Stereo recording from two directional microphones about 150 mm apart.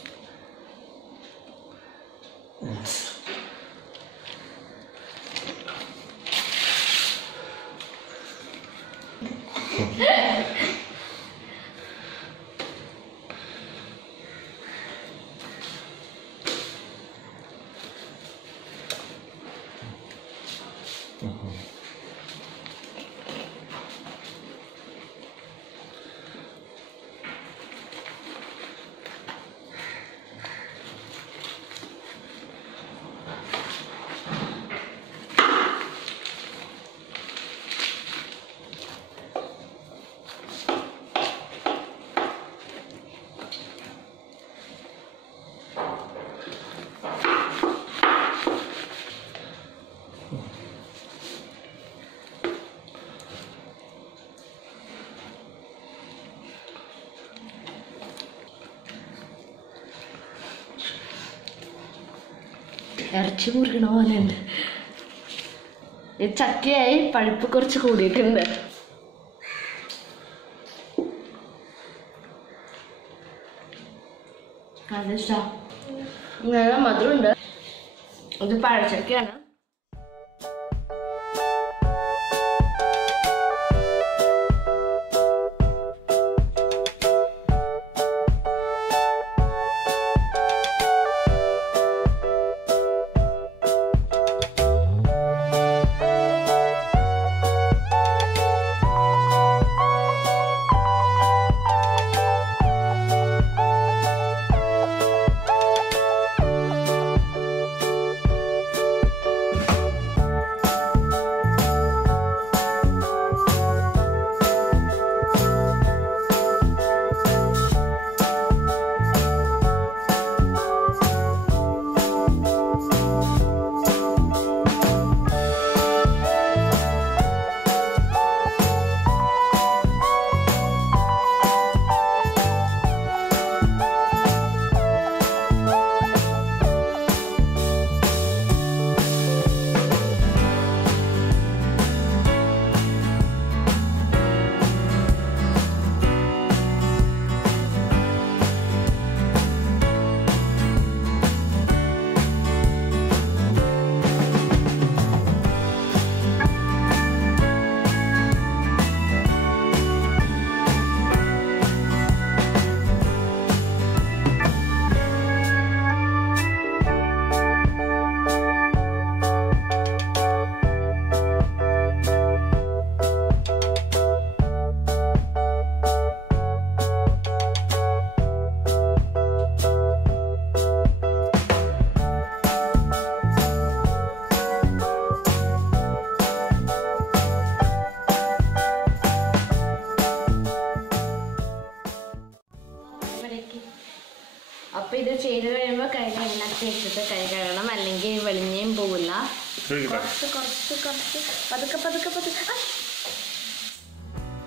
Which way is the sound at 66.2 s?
10° left (ahead or behind).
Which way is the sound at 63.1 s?
20° left (ahead or behind).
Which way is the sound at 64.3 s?
25° left (ahead or behind).